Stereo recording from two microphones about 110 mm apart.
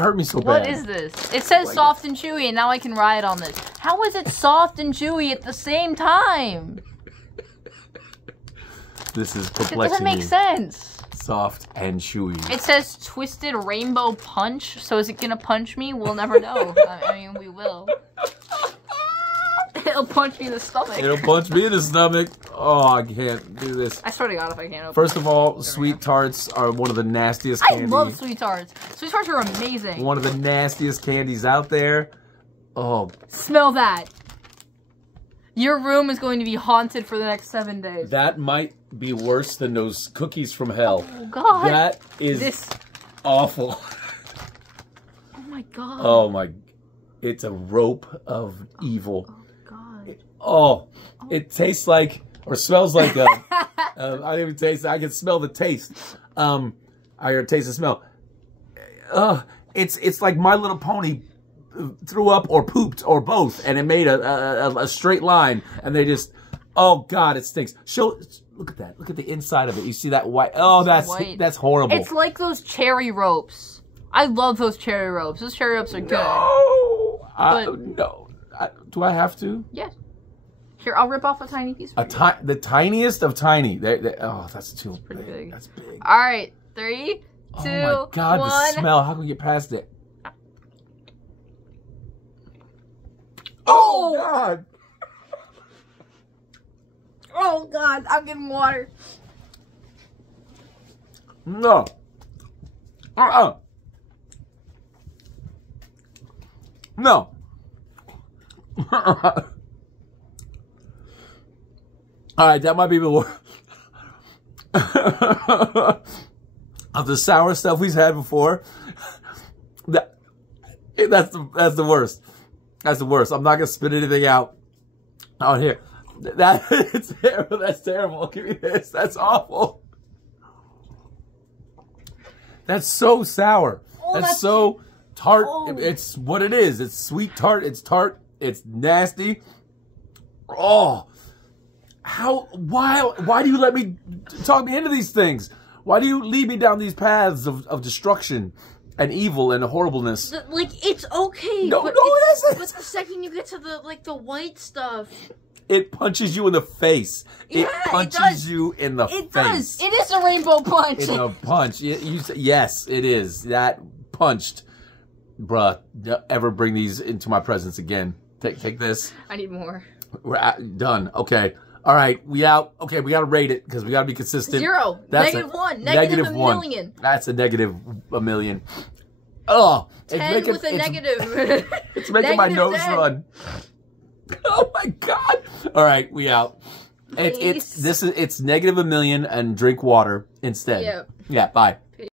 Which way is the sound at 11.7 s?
65° left (ahead or behind).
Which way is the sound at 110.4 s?
35° left (ahead or behind).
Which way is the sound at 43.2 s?
45° left (ahead or behind).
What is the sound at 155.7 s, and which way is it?
Speech, 45° left (ahead or behind).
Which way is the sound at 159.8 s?
35° right (ahead or behind).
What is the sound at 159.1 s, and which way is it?
Speech, 25° right (ahead or behind).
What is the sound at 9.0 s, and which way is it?
Speech, 40° left (ahead or behind).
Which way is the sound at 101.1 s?
35° left (ahead or behind).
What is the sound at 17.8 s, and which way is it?
Whimper, 55° left (ahead or behind).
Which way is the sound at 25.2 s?
40° left (ahead or behind).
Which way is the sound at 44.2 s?
30° right (ahead or behind).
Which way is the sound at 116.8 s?
40° left (ahead or behind).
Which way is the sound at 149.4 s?
35° left (ahead or behind).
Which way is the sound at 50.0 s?
50° left (ahead or behind).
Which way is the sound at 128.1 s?
45° left (ahead or behind).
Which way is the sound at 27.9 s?
20° right (ahead or behind).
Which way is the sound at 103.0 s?
50° left (ahead or behind).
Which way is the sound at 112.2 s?
40° left (ahead or behind).